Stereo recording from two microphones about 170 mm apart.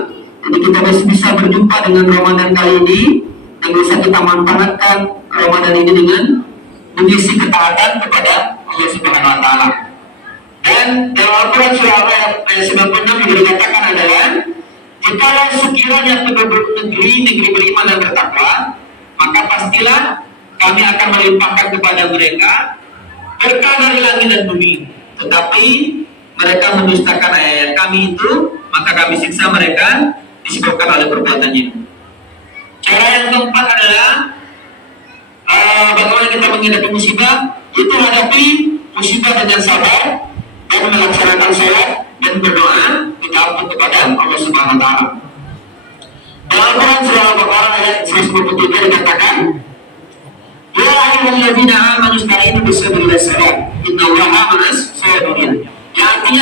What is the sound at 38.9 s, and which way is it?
A man's voice, 30° left (ahead or behind).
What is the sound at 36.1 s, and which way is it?
A man's voice, 35° left (ahead or behind).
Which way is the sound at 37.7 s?
30° left (ahead or behind).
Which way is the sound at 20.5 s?
30° left (ahead or behind).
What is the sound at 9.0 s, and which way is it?
Speech, 30° left (ahead or behind).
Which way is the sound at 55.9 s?
30° left (ahead or behind).